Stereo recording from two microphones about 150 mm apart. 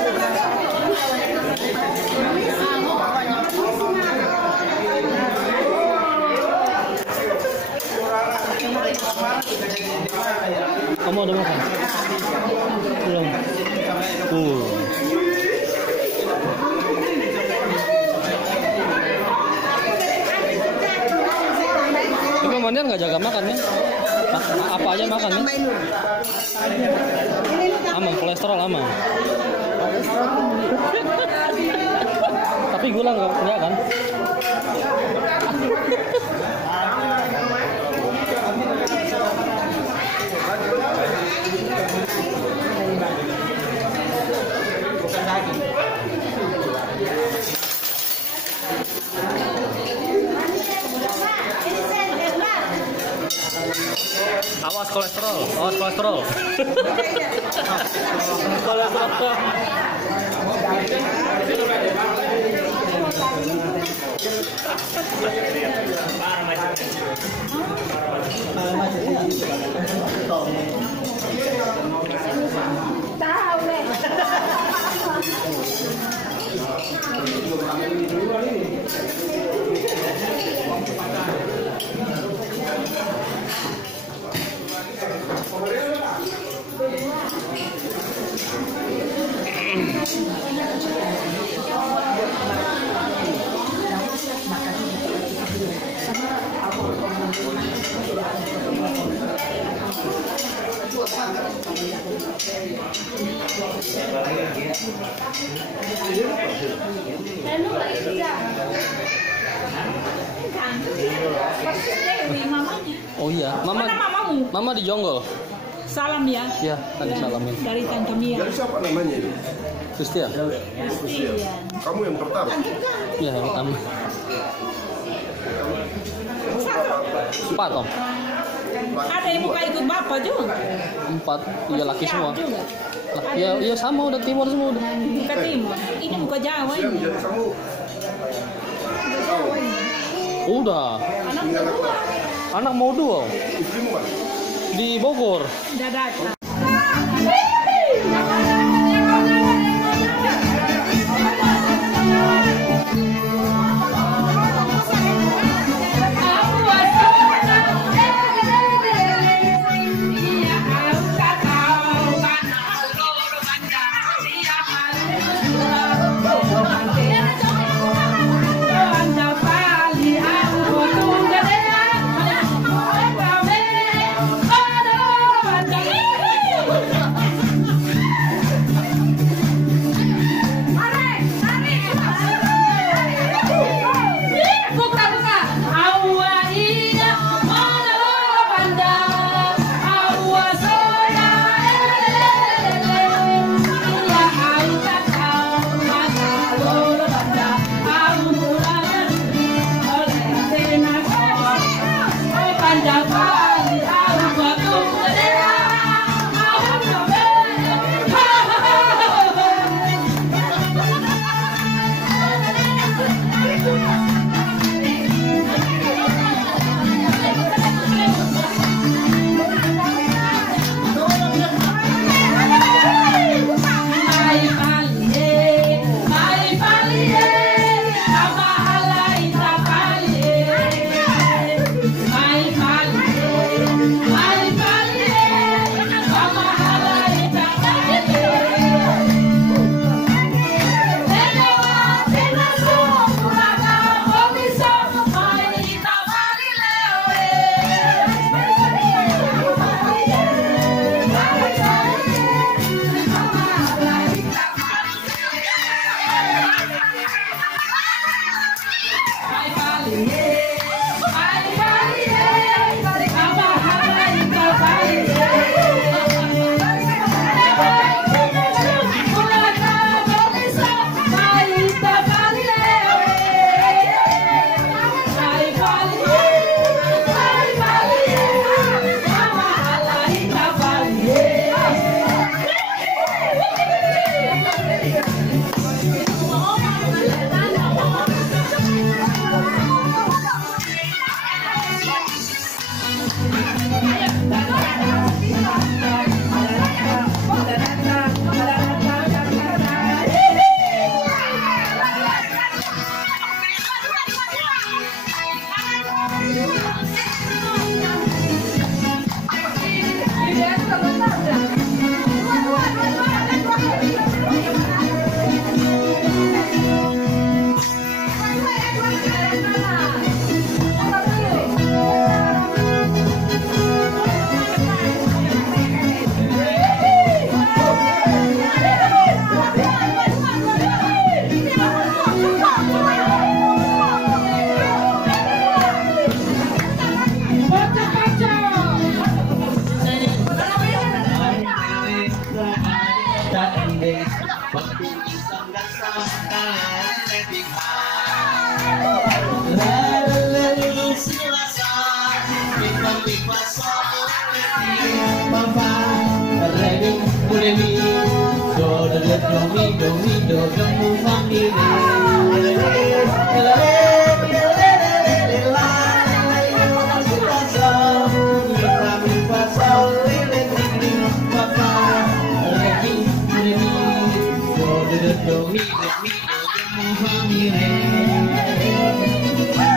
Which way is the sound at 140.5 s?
35° left (ahead or behind).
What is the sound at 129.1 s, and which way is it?
A man's voice, 40° left (ahead or behind).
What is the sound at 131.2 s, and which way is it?
A man's voice, 35° left (ahead or behind).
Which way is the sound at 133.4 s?
35° left (ahead or behind).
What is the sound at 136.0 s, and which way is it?
A man's voice, 35° left (ahead or behind).